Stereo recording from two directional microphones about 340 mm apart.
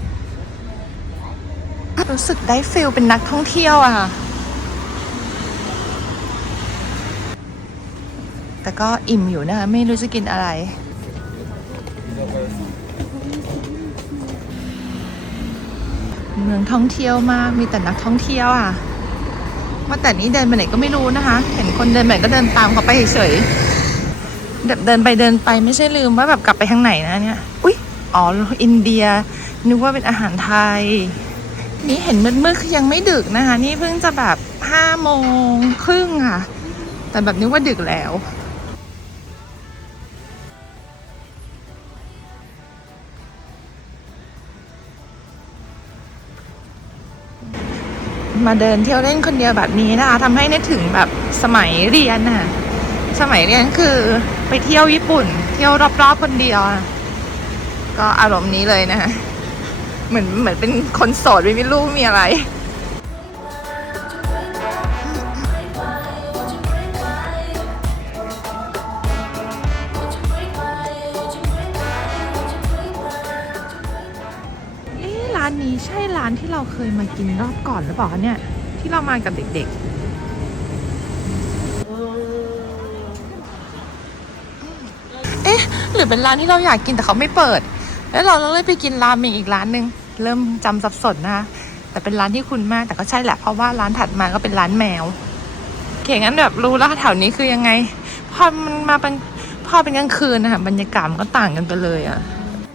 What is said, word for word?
รู้สึกได้ฟีลเป็นนักท่องเที่ยวอะค่ะแต่ก็อิ่มอยู่นะคะไม่รู้จะกินอะไรเมืองท่องเที่ยวมากมีแต่นักท่องเที่ยวอ่ะว่าแต่นี้เดินไปไหนก็ไม่รู้นะคะเห็นคนเดินไปก็เดินตามเขาไปเฉยเดินไปเดินไปไม่ใช่ลืมว่าแบบกลับไปทางไหนนะเนี่ยอุ๊ยอ๋ออินเดียนึกว่าเป็นอาหารไทยนี่เห็นมืดๆยังไม่ดึกนะคะนี่เพิ่งจะแบบห้าโมงครึ่งค่ะแต่แบบนึกว่าดึกแล้วมาเดินเที่ยวเล่นคนเดียวแบบนี้นะคะทำให้นึกถึงแบบสมัยเรียนน่ะสมัยเรียนคือไปเที่ยวญี่ปุ่นเที่ยวรอบๆคนเดียวก็อารมณ์นี้เลยนะคะเหมือนเหมือนเป็นคนโสดไม่มีลูกมีอะไรร้านนี้ใช่ร้านที่เราเคยมากินรอบก่อนหรือเปล่าเนี่ยที่เรามากับเด็กๆเอ๊ะหรือเป็นร้านที่เราอยากกินแต่เขาไม่เปิดแล้วเราเลยไปกินราเมงอีกร้านนึงเริ่มจำสับสนนะแต่เป็นร้านที่คุ้นมากแต่ก็ใช่แหละเพราะว่าร้านถัดมาก็เป็นร้านแมวโอเคงั้นแบบรู้แล้วแถวนี้คือยังไงพอมันมาเป็นพอเป็นกลางคืนนะคะบรรยากาศมันก็ต่างกันไปเลยอะ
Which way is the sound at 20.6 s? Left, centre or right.
Centre.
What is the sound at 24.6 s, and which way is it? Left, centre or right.
Speech, centre.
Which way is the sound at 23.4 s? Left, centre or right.
Left.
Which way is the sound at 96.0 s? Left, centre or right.
Centre.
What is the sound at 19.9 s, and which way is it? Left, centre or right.
A woman's voice, centre.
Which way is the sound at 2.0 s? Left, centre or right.
Centre.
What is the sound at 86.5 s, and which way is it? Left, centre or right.
Speech, centre.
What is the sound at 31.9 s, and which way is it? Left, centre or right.
Speech, centre.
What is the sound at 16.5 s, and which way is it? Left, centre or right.
Speech, centre.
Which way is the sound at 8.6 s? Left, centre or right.
Centre.